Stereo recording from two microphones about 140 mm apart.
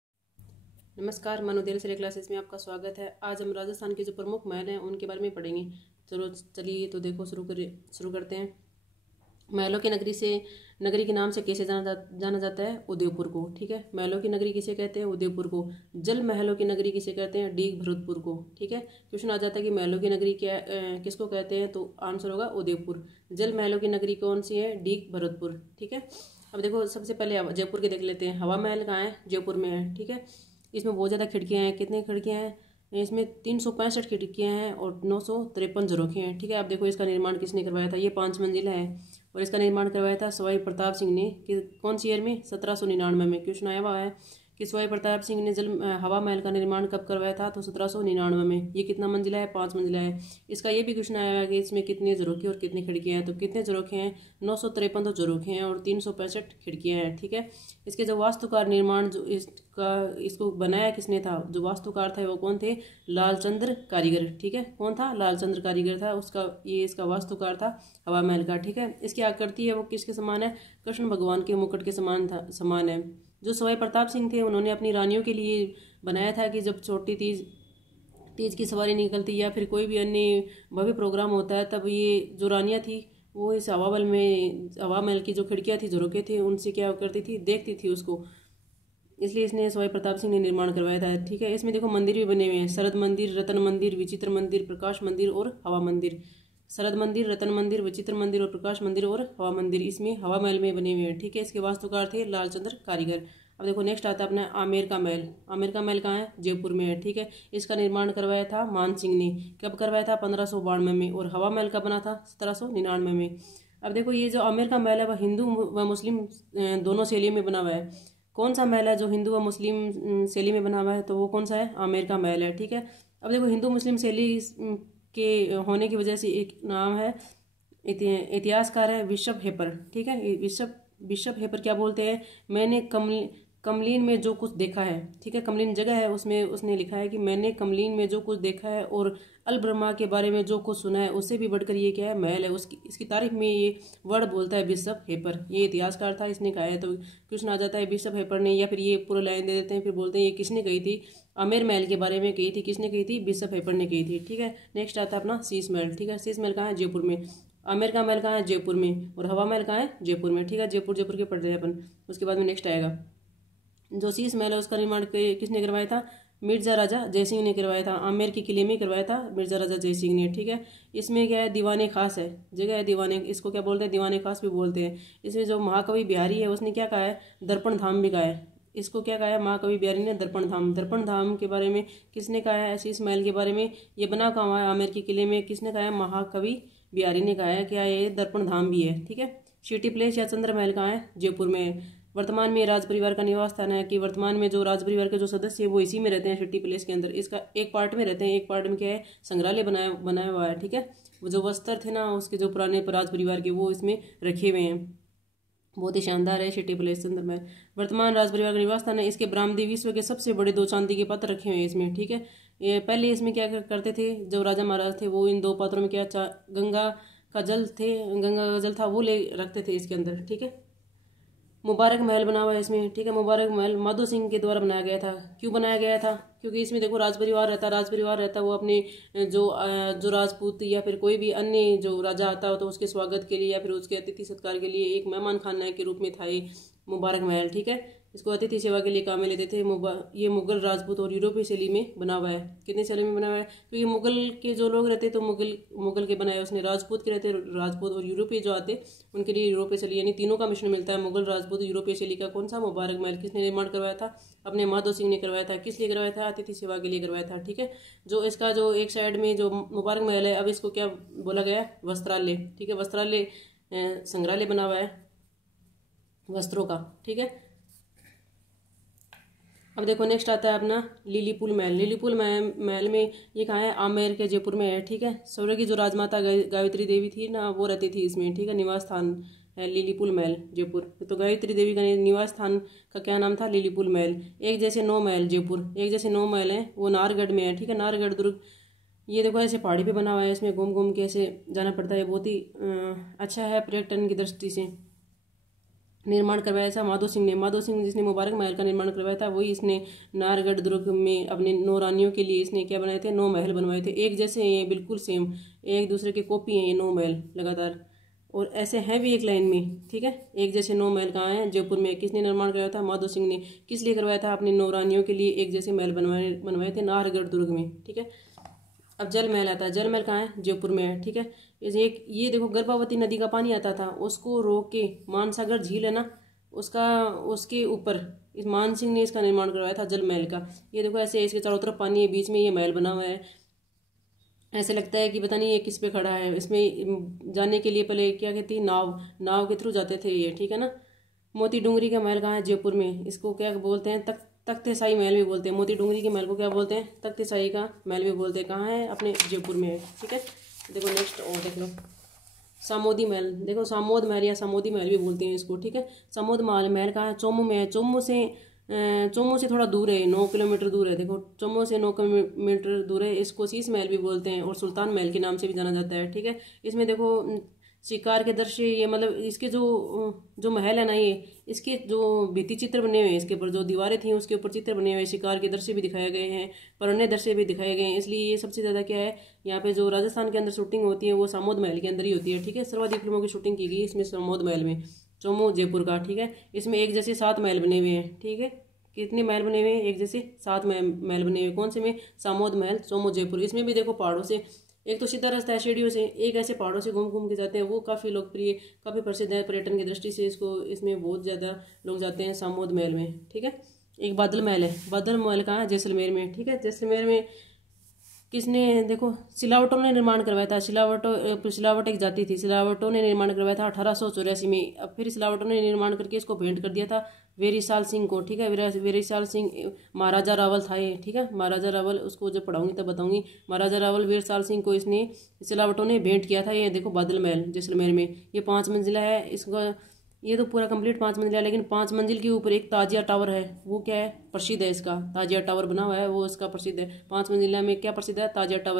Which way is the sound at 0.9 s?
40° right (ahead or behind).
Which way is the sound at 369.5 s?
50° right (ahead or behind).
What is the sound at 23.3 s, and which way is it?
Speech, 40° right (ahead or behind).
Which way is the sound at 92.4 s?
50° right (ahead or behind).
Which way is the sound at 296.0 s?
50° right (ahead or behind).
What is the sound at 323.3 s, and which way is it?
Speech, 45° right (ahead or behind).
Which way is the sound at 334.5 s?
50° right (ahead or behind).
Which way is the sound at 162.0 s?
50° right (ahead or behind).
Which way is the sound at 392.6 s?
45° right (ahead or behind).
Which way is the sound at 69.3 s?
45° right (ahead or behind).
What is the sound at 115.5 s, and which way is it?
Speech, 45° right (ahead or behind).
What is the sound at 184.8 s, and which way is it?
Speech, 50° right (ahead or behind).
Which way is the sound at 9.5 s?
35° right (ahead or behind).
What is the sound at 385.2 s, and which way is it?
Speech, 55° right (ahead or behind).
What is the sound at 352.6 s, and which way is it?
Speech, 40° right (ahead or behind).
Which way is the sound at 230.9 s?
40° right (ahead or behind).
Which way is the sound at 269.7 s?
45° right (ahead or behind).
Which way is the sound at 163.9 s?
55° right (ahead or behind).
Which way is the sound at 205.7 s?
50° right (ahead or behind).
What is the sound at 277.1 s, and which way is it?
Speech, 40° right (ahead or behind).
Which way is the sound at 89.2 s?
50° right (ahead or behind).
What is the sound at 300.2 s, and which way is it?
A woman's voice, 50° right (ahead or behind).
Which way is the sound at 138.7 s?
45° right (ahead or behind).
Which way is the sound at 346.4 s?
40° right (ahead or behind).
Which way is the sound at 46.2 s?
50° right (ahead or behind).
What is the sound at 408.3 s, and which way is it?
Speech, 50° right (ahead or behind).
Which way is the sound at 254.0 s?
45° right (ahead or behind).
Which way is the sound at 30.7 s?
45° right (ahead or behind).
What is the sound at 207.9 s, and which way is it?
Speech, 55° right (ahead or behind).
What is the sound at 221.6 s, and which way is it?
Speech, 45° right (ahead or behind).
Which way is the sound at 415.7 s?
50° right (ahead or behind).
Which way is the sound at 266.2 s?
50° right (ahead or behind).